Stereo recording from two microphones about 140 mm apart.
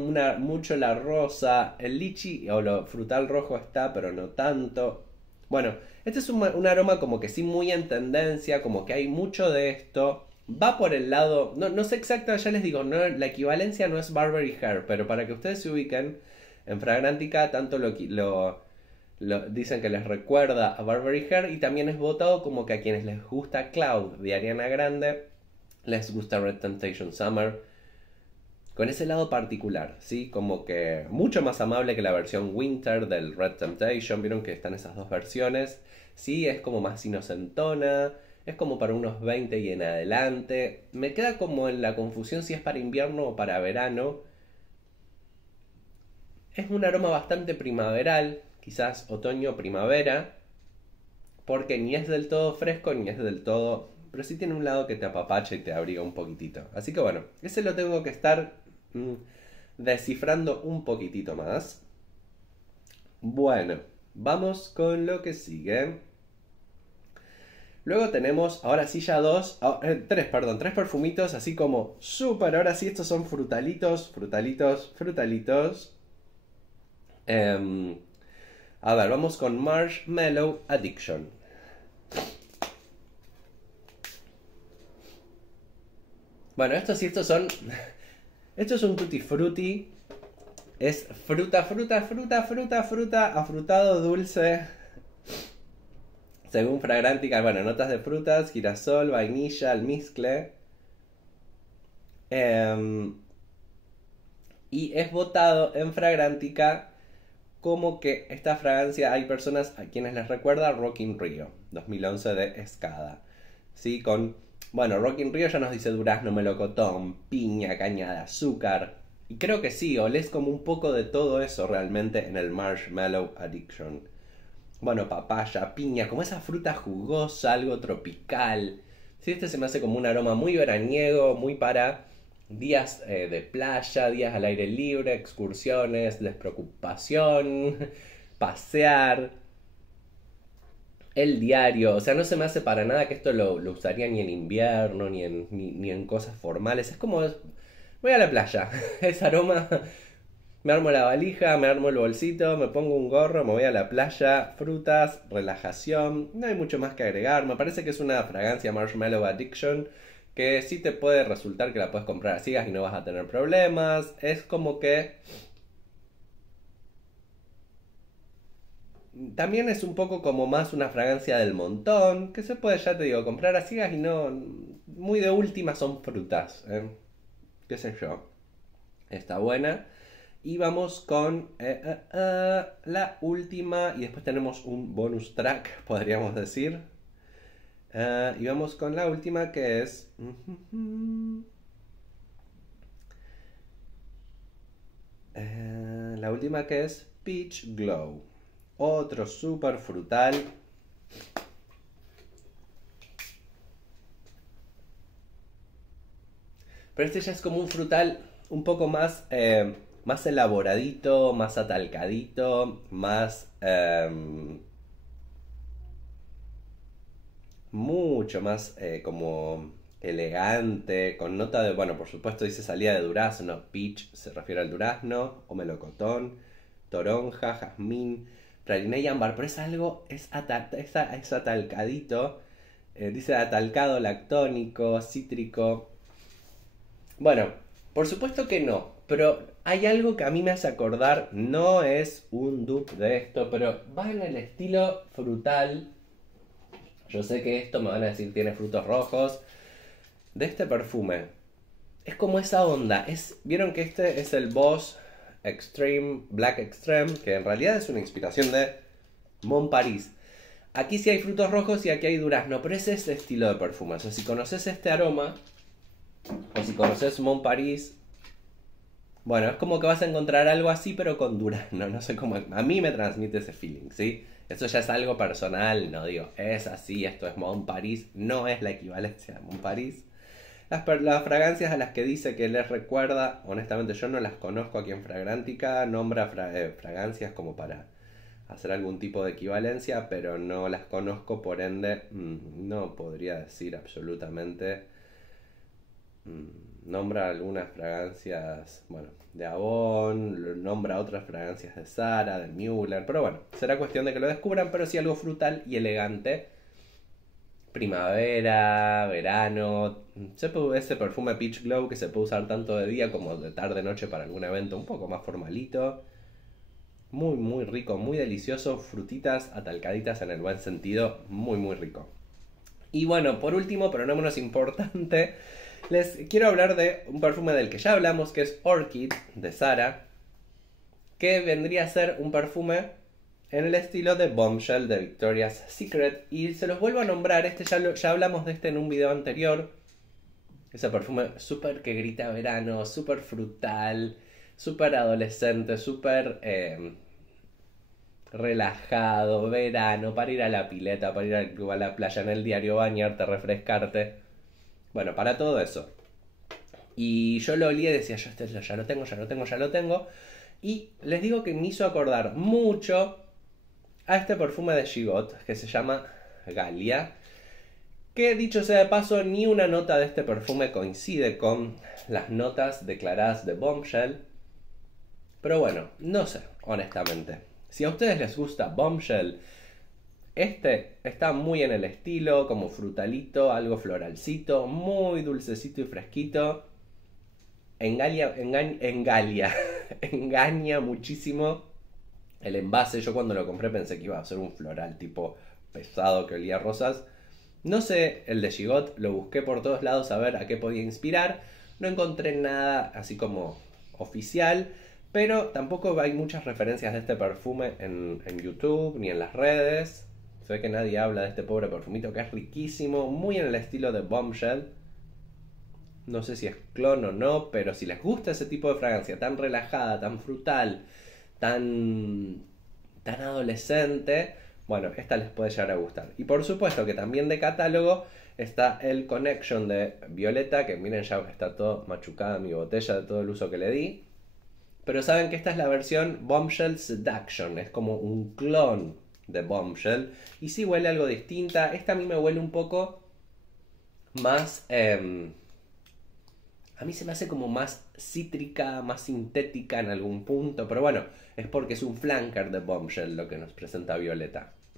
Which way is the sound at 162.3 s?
35° left (ahead or behind).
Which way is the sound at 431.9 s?
45° left (ahead or behind).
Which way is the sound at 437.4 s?
30° left (ahead or behind).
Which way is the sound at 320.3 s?
35° left (ahead or behind).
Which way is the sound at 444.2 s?
35° left (ahead or behind).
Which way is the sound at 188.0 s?
30° left (ahead or behind).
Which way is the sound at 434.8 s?
60° left (ahead or behind).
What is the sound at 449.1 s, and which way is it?
Speech, 55° left (ahead or behind).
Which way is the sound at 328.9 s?
5° left (ahead or behind).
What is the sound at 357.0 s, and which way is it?
Speech, 50° left (ahead or behind).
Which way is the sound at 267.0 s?
35° left (ahead or behind).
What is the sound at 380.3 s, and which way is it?
Speech, 45° left (ahead or behind).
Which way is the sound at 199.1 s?
25° left (ahead or behind).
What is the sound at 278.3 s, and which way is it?
Speech, 30° left (ahead or behind).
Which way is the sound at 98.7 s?
55° left (ahead or behind).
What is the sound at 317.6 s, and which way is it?
Speech, 35° left (ahead or behind).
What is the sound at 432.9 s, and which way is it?
Speech, 15° left (ahead or behind).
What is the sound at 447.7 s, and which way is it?
Speech, 60° left (ahead or behind).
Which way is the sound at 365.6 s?
15° left (ahead or behind).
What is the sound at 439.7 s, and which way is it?
Speech, 30° left (ahead or behind).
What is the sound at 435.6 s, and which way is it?
Speech, 35° left (ahead or behind).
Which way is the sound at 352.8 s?
45° left (ahead or behind).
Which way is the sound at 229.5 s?
30° left (ahead or behind).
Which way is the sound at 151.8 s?
65° left (ahead or behind).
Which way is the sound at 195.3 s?
25° left (ahead or behind).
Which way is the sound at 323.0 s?
35° left (ahead or behind).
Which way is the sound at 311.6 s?
35° left (ahead or behind).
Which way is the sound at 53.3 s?
30° left (ahead or behind).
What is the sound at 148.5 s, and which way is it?
Speech, 35° left (ahead or behind).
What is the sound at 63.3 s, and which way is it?
Speech, 30° left (ahead or behind).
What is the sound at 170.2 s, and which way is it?
Speech, 55° left (ahead or behind).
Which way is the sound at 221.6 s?
30° left (ahead or behind).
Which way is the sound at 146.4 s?
45° left (ahead or behind).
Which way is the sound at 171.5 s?
30° left (ahead or behind).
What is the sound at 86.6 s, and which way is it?
Speech, 65° left (ahead or behind).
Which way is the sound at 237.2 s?
65° left (ahead or behind).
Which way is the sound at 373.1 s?
10° left (ahead or behind).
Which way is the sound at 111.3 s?
25° left (ahead or behind).